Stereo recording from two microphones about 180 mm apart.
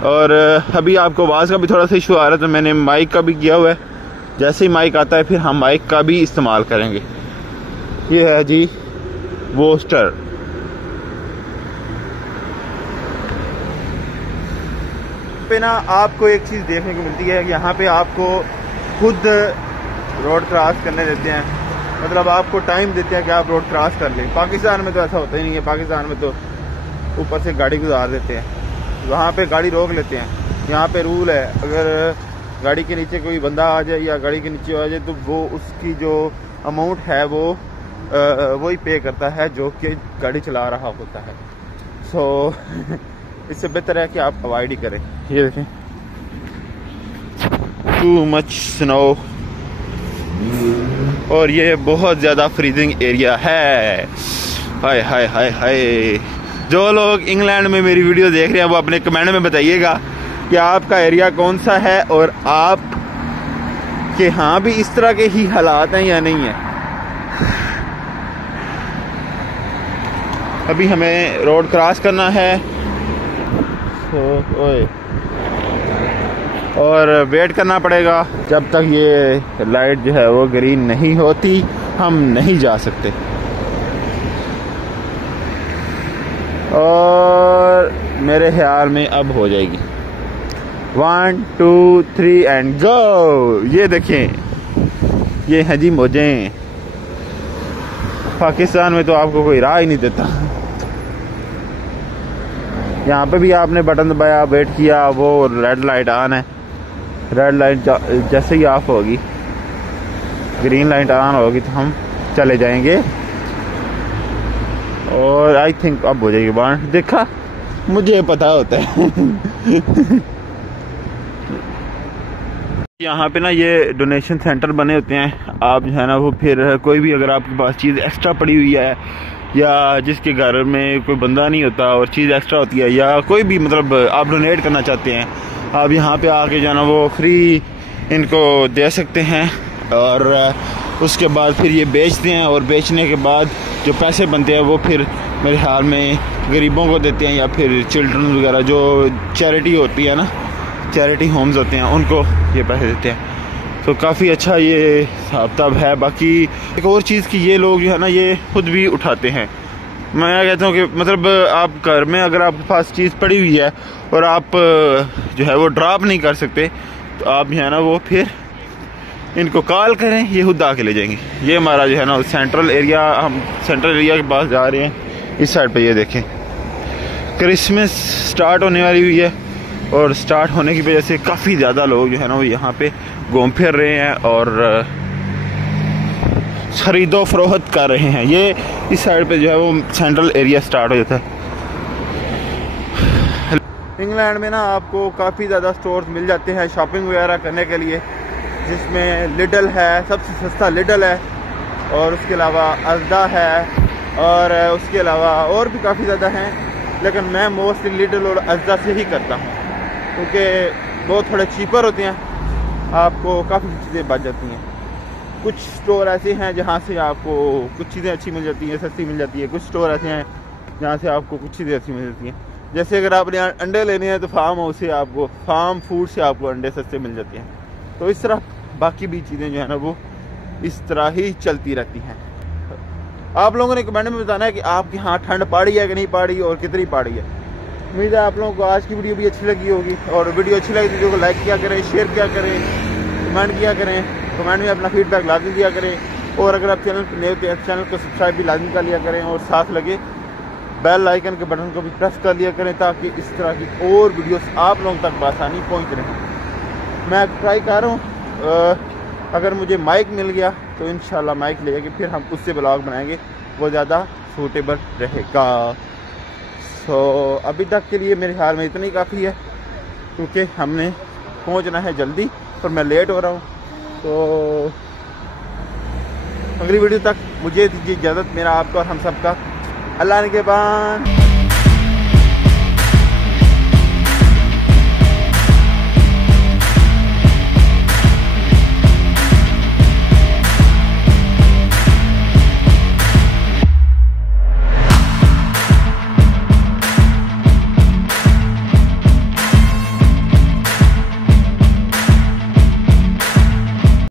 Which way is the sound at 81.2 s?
25° right (ahead or behind).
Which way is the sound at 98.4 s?
5° right (ahead or behind).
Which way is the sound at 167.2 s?
10° right (ahead or behind).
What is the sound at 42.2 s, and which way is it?
Speech, 20° left (ahead or behind).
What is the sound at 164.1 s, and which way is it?
Speech, 15° left (ahead or behind).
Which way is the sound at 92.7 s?
30° right (ahead or behind).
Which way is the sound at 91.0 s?
15° right (ahead or behind).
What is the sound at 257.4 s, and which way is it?
Speech, 20° left (ahead or behind).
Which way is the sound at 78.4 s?
20° right (ahead or behind).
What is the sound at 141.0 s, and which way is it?
Speech, 30° right (ahead or behind).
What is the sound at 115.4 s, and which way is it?
Speech, 10° right (ahead or behind).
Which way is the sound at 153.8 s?
10° right (ahead or behind).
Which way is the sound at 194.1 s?
15° left (ahead or behind).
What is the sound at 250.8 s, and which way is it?
Speech, 20° left (ahead or behind).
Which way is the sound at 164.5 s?
Centre (ahead or behind).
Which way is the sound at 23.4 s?
20° left (ahead or behind).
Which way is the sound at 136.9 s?
20° left (ahead or behind).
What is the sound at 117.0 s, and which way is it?
Speech, 10° right (ahead or behind).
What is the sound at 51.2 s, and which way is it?
Speech, 5° left (ahead or behind).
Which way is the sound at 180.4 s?
15° right (ahead or behind).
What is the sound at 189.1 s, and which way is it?
Speech, 30° right (ahead or behind).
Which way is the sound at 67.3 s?
15° right (ahead or behind).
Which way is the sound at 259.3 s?
20° left (ahead or behind).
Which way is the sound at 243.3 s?
15° left (ahead or behind).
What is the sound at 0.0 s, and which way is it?
A man's voice, centre (ahead or behind).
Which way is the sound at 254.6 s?
10° left (ahead or behind).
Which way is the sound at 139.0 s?
5° right (ahead or behind).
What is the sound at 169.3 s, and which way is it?
Speech, 5° right (ahead or behind).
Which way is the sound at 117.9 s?
30° right (ahead or behind).